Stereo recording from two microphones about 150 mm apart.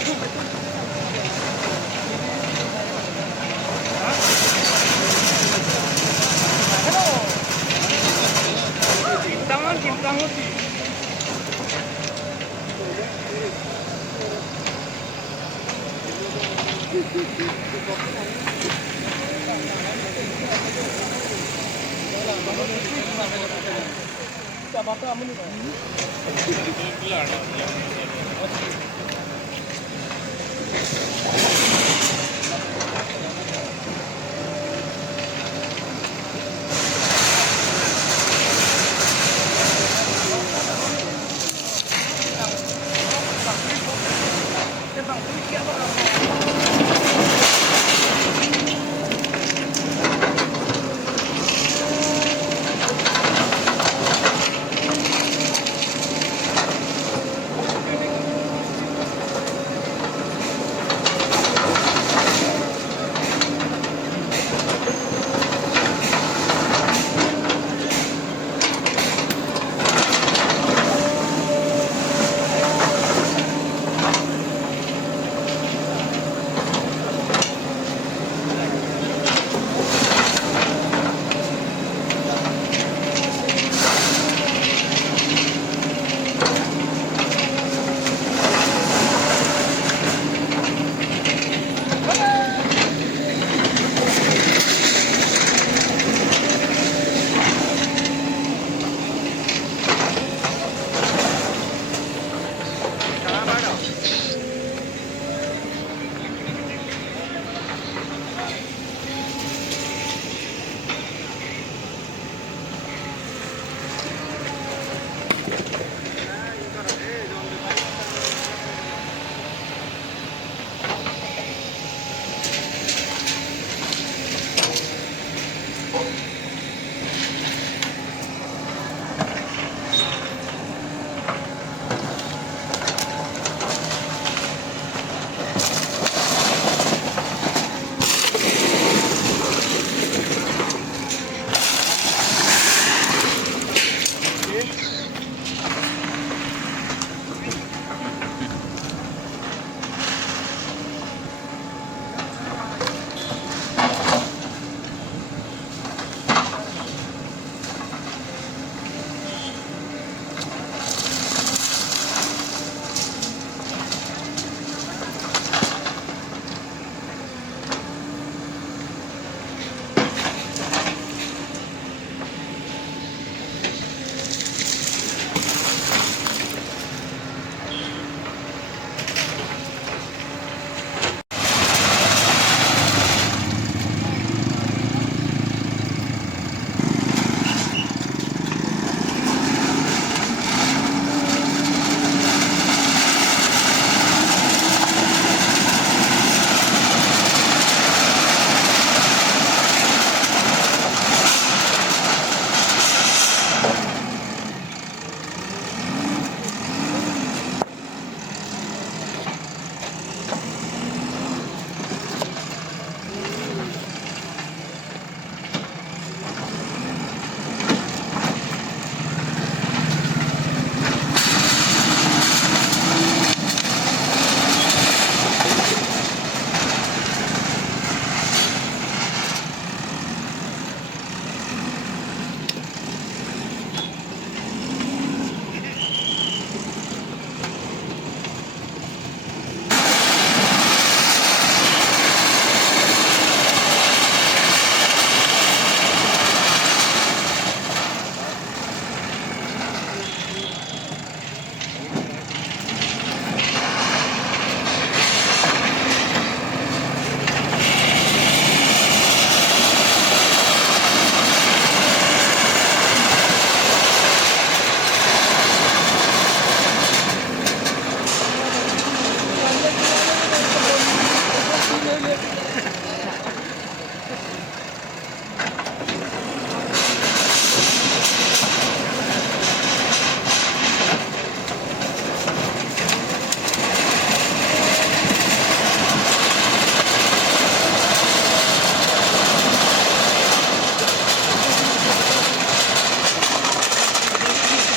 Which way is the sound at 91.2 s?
90° left.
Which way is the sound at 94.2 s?
85° right.